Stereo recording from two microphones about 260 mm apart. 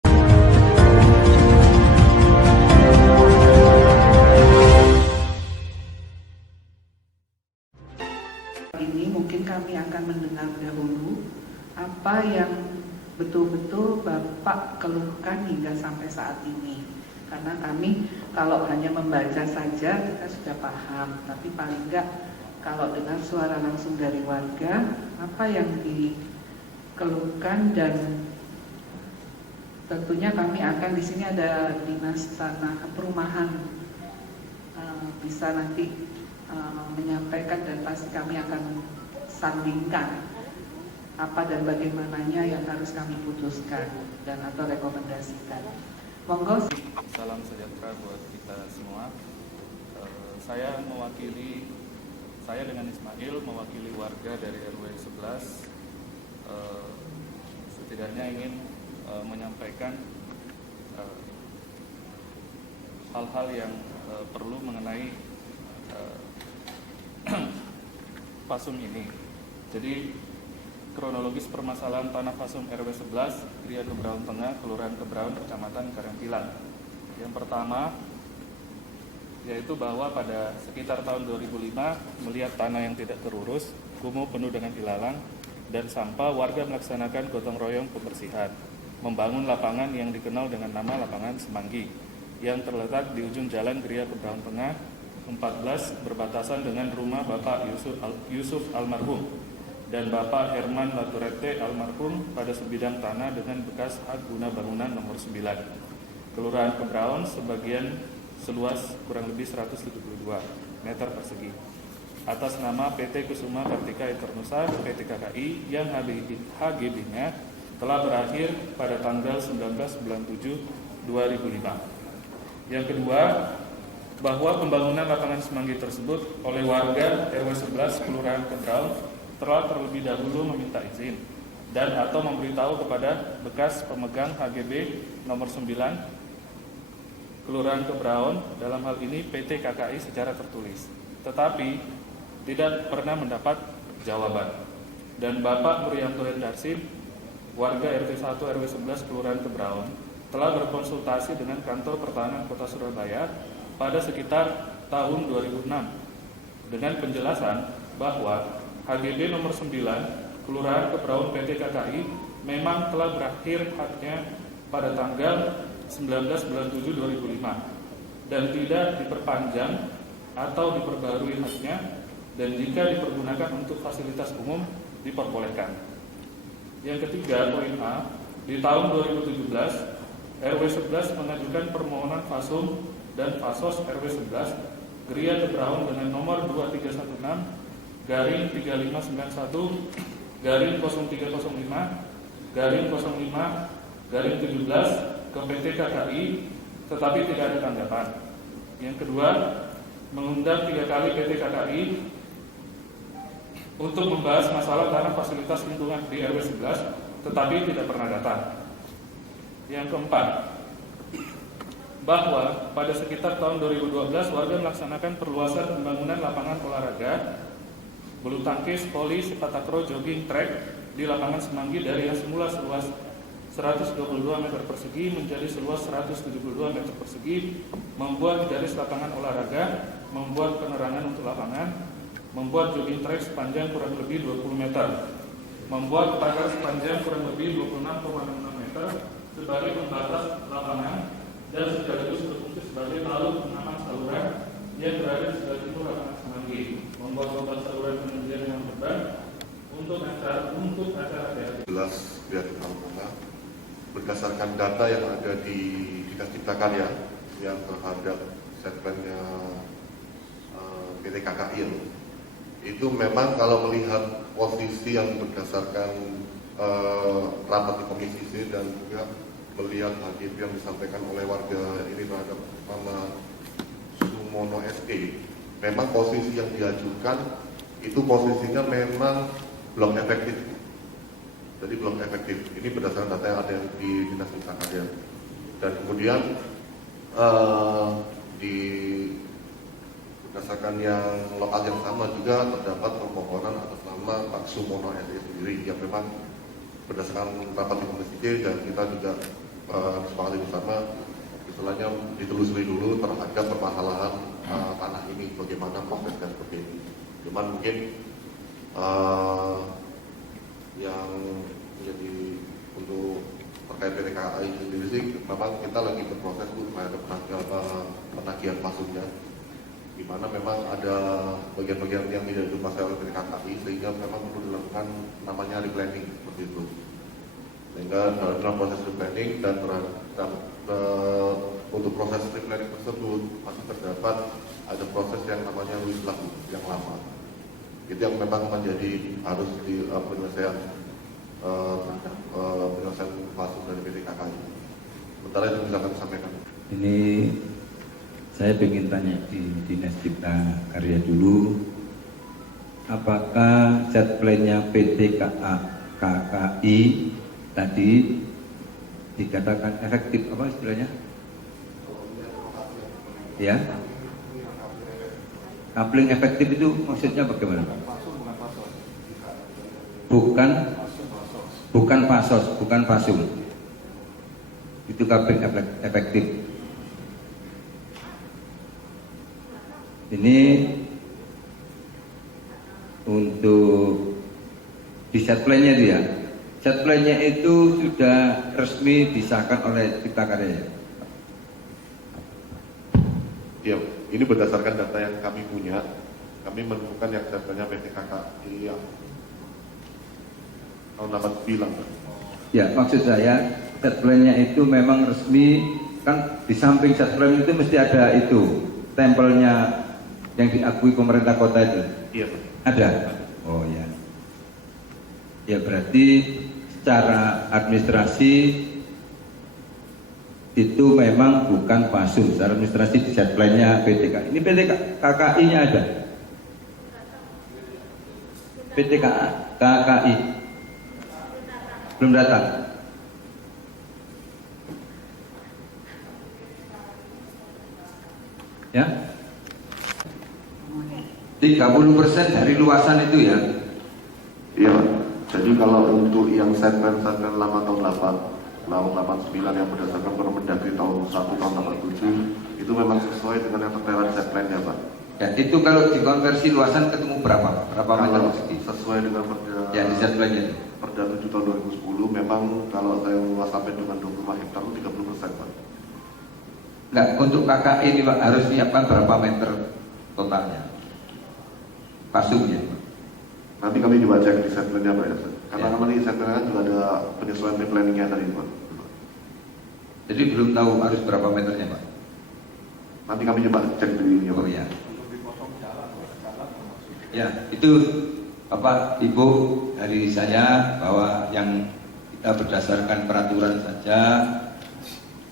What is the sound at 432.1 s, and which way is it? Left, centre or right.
A man's voice, centre.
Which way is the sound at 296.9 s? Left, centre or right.
Right.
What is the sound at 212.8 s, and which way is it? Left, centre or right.
A man's voice, centre.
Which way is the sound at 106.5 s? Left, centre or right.
Centre.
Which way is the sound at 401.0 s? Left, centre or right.
Centre.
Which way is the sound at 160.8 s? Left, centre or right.
Right.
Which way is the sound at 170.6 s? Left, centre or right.
Right.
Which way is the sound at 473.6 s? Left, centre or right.
Centre.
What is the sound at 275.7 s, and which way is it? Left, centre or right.
A man's voice, right.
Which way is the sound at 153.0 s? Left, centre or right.
Centre.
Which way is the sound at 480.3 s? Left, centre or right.
Right.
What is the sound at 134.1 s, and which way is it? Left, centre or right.
A man's voice, centre.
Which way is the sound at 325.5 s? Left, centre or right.
Centre.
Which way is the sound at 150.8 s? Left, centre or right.
Centre.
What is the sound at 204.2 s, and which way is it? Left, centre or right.
A man's voice, centre.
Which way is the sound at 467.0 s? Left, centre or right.
Right.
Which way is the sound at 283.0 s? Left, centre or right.
Right.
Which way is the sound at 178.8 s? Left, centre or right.
Right.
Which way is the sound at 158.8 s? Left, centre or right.
Centre.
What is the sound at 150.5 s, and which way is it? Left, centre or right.
A man's voice, right.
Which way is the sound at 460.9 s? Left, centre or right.
Centre.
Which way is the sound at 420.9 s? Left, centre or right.
Centre.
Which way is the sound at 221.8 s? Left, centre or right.
Centre.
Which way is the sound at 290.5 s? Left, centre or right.
Centre.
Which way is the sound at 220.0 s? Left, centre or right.
Centre.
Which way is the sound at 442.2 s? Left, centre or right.
Right.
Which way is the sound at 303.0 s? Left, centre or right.
Right.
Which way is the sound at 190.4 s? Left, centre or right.
Centre.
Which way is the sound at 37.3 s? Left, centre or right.
Centre.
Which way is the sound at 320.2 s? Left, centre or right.
Centre.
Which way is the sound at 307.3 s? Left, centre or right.
Centre.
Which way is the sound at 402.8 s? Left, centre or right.
Centre.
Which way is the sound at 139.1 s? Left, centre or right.
Centre.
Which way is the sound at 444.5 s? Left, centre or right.
Centre.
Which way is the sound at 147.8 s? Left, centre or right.
Centre.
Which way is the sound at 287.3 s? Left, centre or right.
Right.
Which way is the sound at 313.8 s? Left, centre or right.
Centre.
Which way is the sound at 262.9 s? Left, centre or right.
Centre.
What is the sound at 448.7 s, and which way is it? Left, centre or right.
A man's voice, centre.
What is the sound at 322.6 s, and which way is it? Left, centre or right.
A man's voice, centre.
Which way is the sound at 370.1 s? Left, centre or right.
Right.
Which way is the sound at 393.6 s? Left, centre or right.
Centre.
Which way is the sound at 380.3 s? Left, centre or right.
Centre.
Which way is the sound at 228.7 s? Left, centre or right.
Centre.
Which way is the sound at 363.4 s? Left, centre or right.
Centre.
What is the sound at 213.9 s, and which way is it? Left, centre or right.
A man's voice, right.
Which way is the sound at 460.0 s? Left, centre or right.
Centre.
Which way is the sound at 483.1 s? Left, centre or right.
Centre.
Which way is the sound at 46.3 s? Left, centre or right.
Right.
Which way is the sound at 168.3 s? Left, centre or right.
Centre.